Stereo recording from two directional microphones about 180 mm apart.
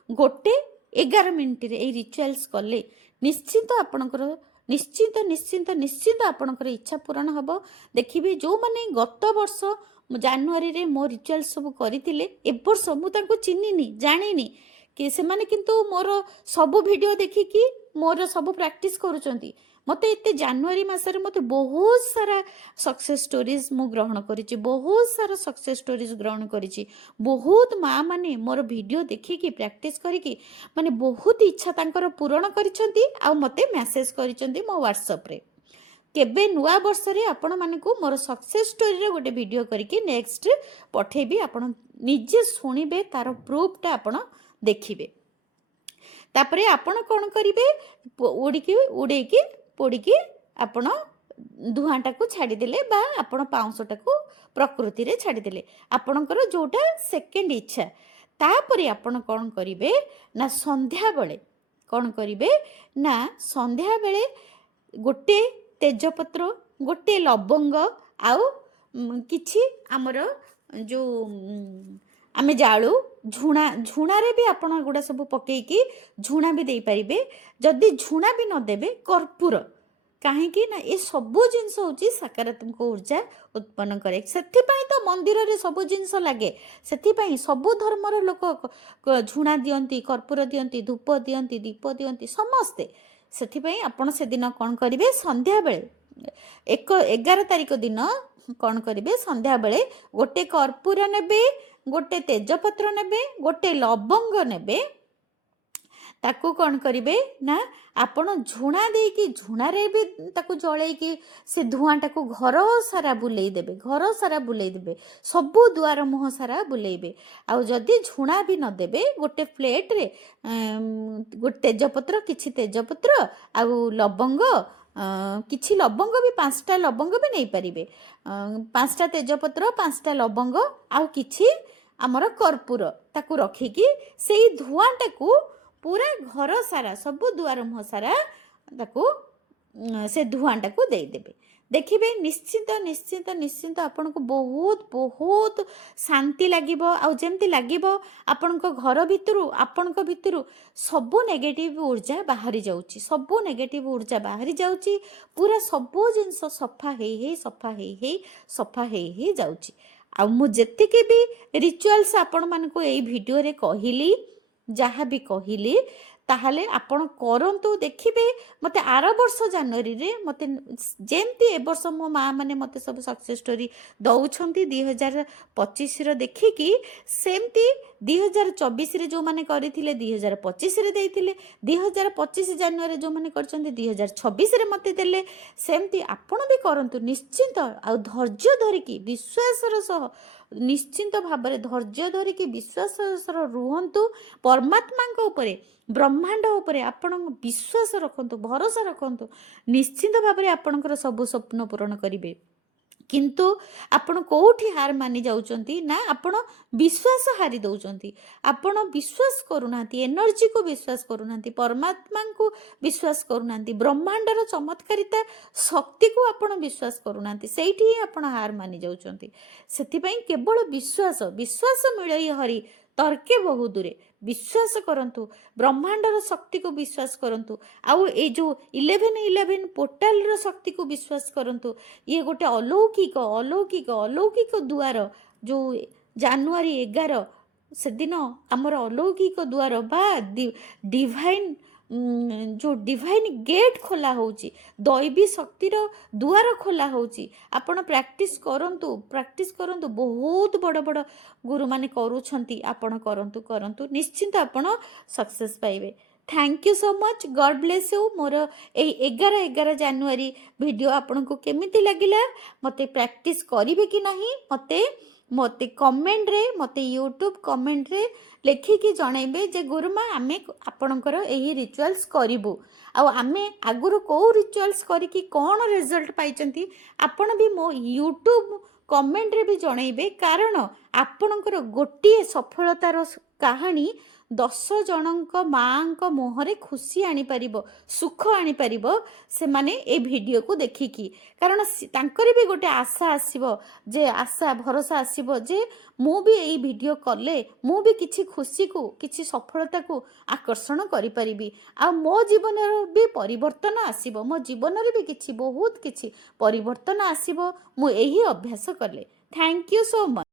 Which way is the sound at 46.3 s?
35° right (ahead or behind).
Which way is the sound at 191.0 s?
25° right (ahead or behind).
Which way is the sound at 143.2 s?
30° right (ahead or behind).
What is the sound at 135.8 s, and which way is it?
A woman's voice, 40° right (ahead or behind).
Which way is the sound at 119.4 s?
30° right (ahead or behind).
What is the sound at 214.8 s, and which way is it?
A woman's voice, 30° right (ahead or behind).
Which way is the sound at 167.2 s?
30° right (ahead or behind).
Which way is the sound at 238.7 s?
35° right (ahead or behind).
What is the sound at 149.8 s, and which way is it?
A woman's voice, 30° right (ahead or behind).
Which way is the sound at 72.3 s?
35° right (ahead or behind).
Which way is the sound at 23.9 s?
35° right (ahead or behind).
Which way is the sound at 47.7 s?
30° right (ahead or behind).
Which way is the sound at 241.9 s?
30° right (ahead or behind).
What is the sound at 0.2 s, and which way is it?
A woman's voice, 40° right (ahead or behind).